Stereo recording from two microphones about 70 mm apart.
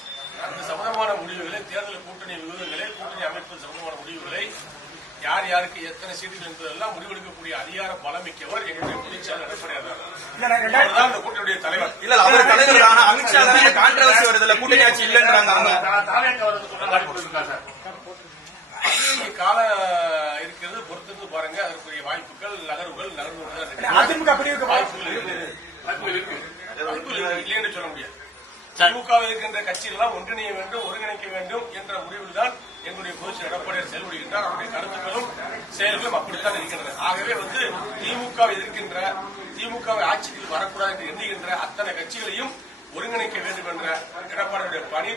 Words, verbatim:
அந்த சம்பந்தமான முடிவுகளை தேர்தல் கூட்டணி விகிதங்களை கூட்டணி அமைப்பு சம்பந்தமான முடிவுகளை யார் யாருக்கு எத்தனை சீட்டுகள் என்பதெல்லாம் முடிவெடுக்கக்கூடிய அதிகார பலமிக்கவர் எங்களுடைய பொதுச்செயலாளர் எடப்பாடி தான் இந்த கூட்டணியுடைய தலைவர். இல்ல அவர் தலைவர் அமித்ஷா கான்ட்ரவர்சி வருதுல கூட்டணி ஆட்சி இல்லைன்றாங்க. கால இருக்கிறது பொறுத்து பாருங்க. அதற்குரிய வாய்ப்புகள் நகர்வுகள் நகர்வு வாய்ப்புகள் இருக்கு இல்லைன்னு சொல்ல முடியாது. திமுக இருக்கின்ற கட்சிகளெல்லாம் ஒன்றிணைய வேண்டும் ஒருங்கிணைக்க வேண்டும் என்ற முடிவில் தான் எங்களுடைய பொதுச் எடப்பாடியார் செயல்படுகின்றார். அவருடைய கருத்துக்களும் செயல்களும் அப்படித்தான் இருக்கின்றன. ஆகவே வந்து திமுக எதிர்க்கின்ற திமுகவை ஆட்சிக்கு வரக்கூடாது என்று எண்ணுகின்ற அத்தனை கட்சிகளையும் ஒருங்கிணைக்க வேண்டும் என்ற எடப்பாடியுடைய பணி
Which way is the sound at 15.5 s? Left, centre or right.
Left.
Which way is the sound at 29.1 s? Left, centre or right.
Centre.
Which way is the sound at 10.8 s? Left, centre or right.
Centre.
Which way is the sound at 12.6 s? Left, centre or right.
Right.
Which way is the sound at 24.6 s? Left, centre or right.
Centre.